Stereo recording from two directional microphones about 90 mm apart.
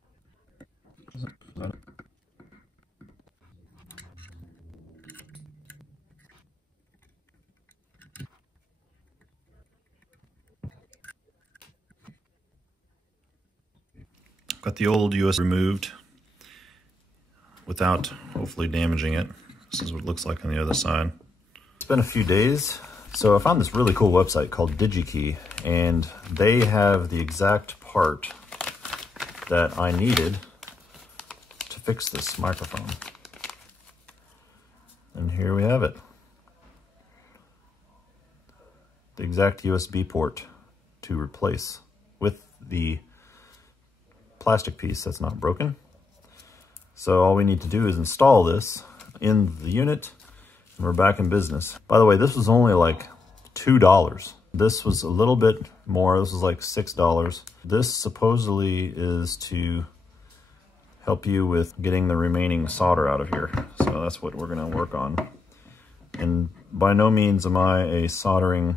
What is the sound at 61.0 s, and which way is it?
Speech, 35° left (ahead or behind).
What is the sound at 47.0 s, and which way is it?
Speech, 30° left (ahead or behind).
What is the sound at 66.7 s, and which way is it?
Speech, 35° left (ahead or behind).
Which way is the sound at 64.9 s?
20° left (ahead or behind).